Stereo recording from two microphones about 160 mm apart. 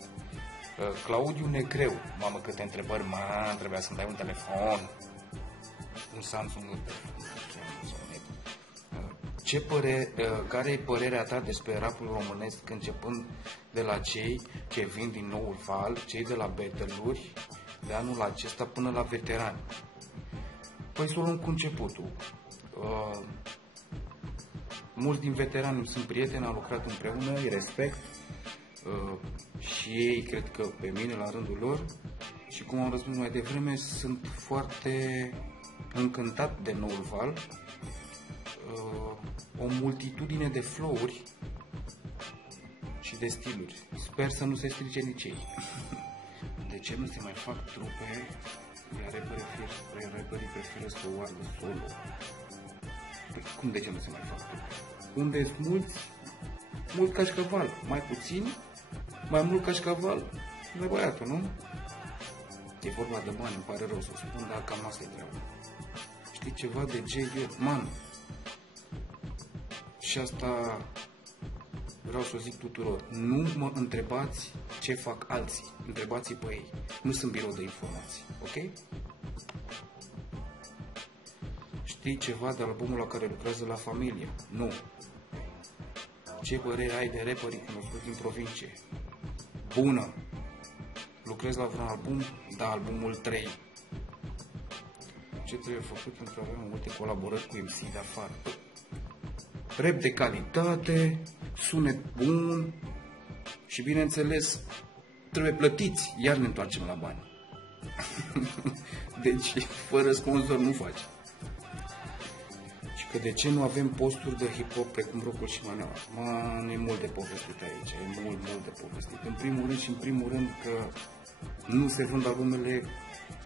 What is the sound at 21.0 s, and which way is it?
A man's voice, 15° right (ahead or behind).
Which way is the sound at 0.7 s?
Centre (ahead or behind).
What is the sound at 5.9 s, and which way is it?
Music, centre (ahead or behind).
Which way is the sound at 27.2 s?
Centre (ahead or behind).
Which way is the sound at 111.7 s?
Centre (ahead or behind).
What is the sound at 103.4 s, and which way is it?
Speech, centre (ahead or behind).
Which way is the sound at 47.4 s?
Centre (ahead or behind).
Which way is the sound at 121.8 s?
15° right (ahead or behind).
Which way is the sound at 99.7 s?
Centre (ahead or behind).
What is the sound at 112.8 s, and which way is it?
Speech, centre (ahead or behind).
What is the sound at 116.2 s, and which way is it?
Mantra, 15° right (ahead or behind).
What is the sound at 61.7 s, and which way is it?
Music, centre (ahead or behind).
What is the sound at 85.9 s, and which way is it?
Speech, centre (ahead or behind).